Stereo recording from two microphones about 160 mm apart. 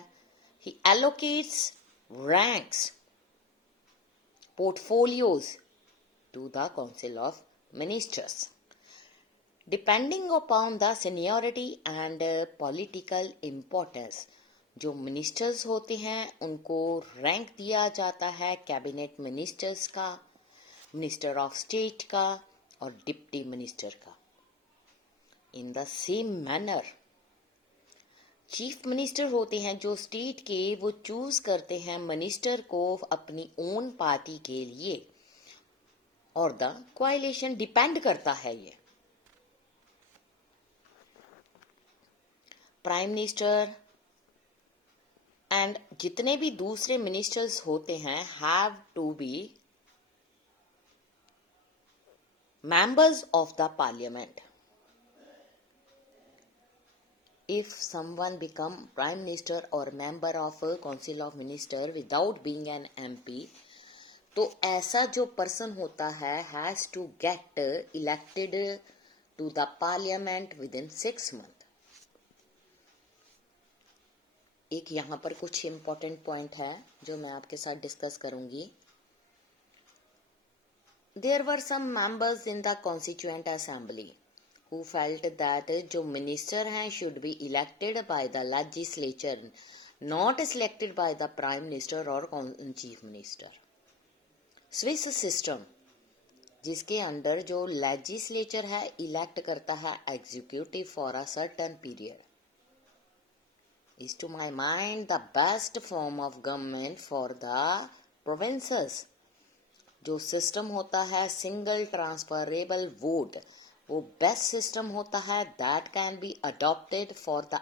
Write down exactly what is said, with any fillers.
He allocates ranks, portfolios to the Council of Ministers, depending upon the seniority and political importance. जो ministers होते हैं उनको rank दिया जाता है कैबिनेट मिनिस्टर्स का, मिनिस्टर ऑफ स्टेट का और डिप्टी मिनिस्टर का. In the same manner chief minister होते हैं जो स्टेट के, वो चूज करते हैं मिनिस्टर को अपनी ओन पार्टी के लिए, और द कोएलिशन डिपेंड करता है ये. प्राइम मिनिस्टर एंड जितने भी दूसरे मिनिस्टर्स होते हैं have to be members of the parliament. If someone become prime minister or member of a council of minister without being an M P, तो ऐसा जो पर्सन होता है has to get elected to the parliament within six months. एक यहाँ पर कुछ important point है जो मैं आपके साथ डिस्कस करूंगी. There were some members in the Constituent Assembly who felt that जो मिनिस्टर हैं should be elected by the legislature, not selected by the prime minister or chief minister. Swiss system जिसके under जो legislature है elect करता है executive for a certain period is to my mind the best form of government for the provinces. जो system होता है single transferable vote, वो best system होता है that can be adopted for the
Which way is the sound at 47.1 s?
25° left (ahead or behind).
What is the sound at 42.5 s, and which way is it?
Speech, 30° left (ahead or behind).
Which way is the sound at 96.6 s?
25° left (ahead or behind).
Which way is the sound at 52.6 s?
30° left (ahead or behind).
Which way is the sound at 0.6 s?
30° left (ahead or behind).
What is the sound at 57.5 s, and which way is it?
Speech, 20° left (ahead or behind).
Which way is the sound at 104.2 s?
25° left (ahead or behind).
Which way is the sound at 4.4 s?
30° left (ahead or behind).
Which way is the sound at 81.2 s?
25° left (ahead or behind).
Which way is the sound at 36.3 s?
30° left (ahead or behind).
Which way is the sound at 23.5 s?
30° left (ahead or behind).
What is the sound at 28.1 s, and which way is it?
A woman's voice, 30° left (ahead or behind).